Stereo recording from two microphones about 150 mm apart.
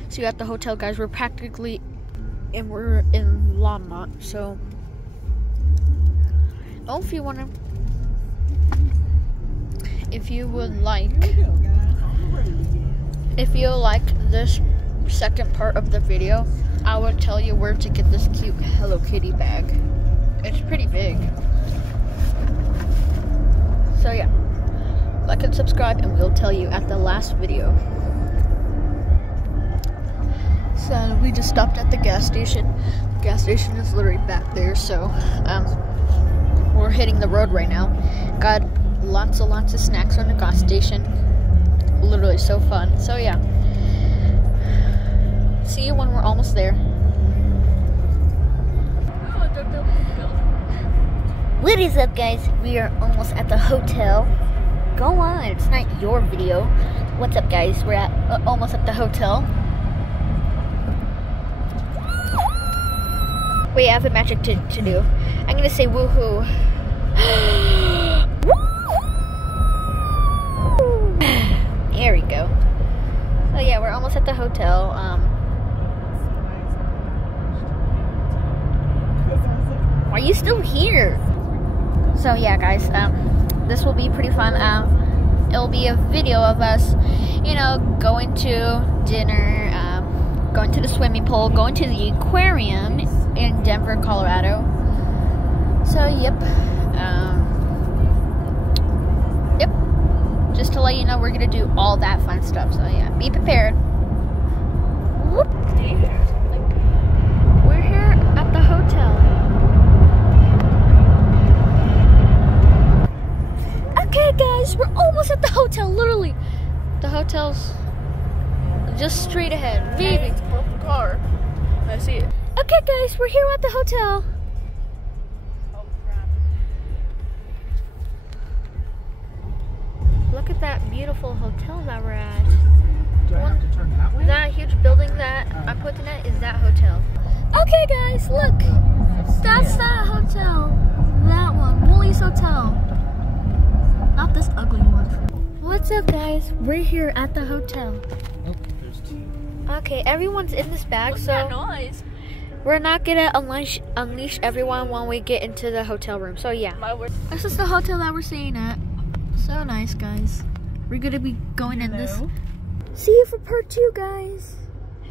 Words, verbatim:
See you at the hotel, guys. We're practically, and we're in Longmont, so. Oh, if you wanna, if you would like, if you like this second part of the video, I would tell you where to get this cute Hello Kitty bag. It's pretty big. So yeah, like and subscribe, and we'll tell you at the last video. So we just stopped at the gas station. The gas station is literally back there, so um, we're hitting the road right now. Got lots and lots of snacks on the gas station. Literally so fun. So yeah, see you when we're almost there. What is up, guys? We are almost at the hotel. Go on, it's not your video. What's up, guys? We're at uh, almost at the hotel. Wait, I have a magic to, to do. I'm gonna say woohoo. There we go. So yeah, we're almost at the hotel. Um, why are you still here? So yeah, guys, um, this will be pretty fun. Um, it'll be a video of us, you know, going to dinner, um, going to the swimming pool, going to the aquarium in Denver, Colorado. So yep, um, yep. Just to let you know, we're gonna do all that fun stuff. So yeah, be prepared. Whoop. We're here at the hotel. Okay, guys, we're almost at the hotel. Literally, the hotel's just straight ahead. Maybe. It's a purple car. I see it. Okay, guys, we're here at the hotel. Oh crap! Look at that beautiful hotel that we're at. Do I have to turn that way? That huge building that I'm putting at is that hotel. Okay, guys, look. That's that hotel. That one, Woolies Hotel. Not this ugly one. What's up, guys? We're here at the hotel. Oh, there's two. Okay, everyone's in this bag, What's so that noise? We're not gonna unleash unleash everyone when we get into the hotel room. So yeah, this is the hotel that we're staying at. So nice, guys. We're gonna be going Hello. in this. See you for part two, guys.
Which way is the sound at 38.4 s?
5° right (ahead or behind).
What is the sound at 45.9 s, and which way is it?
A woman's voice, 5° left (ahead or behind).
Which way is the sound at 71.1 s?
35° right (ahead or behind).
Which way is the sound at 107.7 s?
Centre (ahead or behind).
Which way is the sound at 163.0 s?
20° right (ahead or behind).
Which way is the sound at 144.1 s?
15° right (ahead or behind).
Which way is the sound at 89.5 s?
Centre (ahead or behind).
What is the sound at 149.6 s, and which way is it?
A woman's voice, 20° right (ahead or behind).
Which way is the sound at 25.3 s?
5° right (ahead or behind).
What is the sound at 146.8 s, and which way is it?
A woman's voice, 25° right (ahead or behind).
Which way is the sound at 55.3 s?
Centre (ahead or behind).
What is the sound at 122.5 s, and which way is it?
Speech, 15° right (ahead or behind).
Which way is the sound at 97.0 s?
10° left (ahead or behind).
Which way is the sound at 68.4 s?
30° right (ahead or behind).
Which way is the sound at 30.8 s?
15° right (ahead or behind).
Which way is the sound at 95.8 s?
20° left (ahead or behind).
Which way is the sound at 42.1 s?
Centre (ahead or behind).